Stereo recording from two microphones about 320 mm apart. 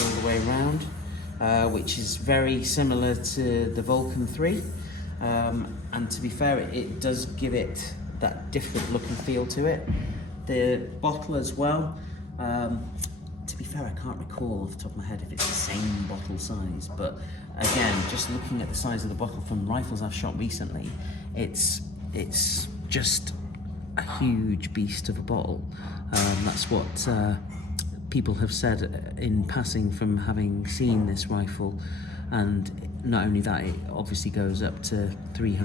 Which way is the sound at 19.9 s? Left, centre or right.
Centre.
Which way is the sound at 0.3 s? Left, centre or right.
Left.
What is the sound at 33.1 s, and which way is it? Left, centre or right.
Speech, left.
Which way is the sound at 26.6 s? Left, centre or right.
Left.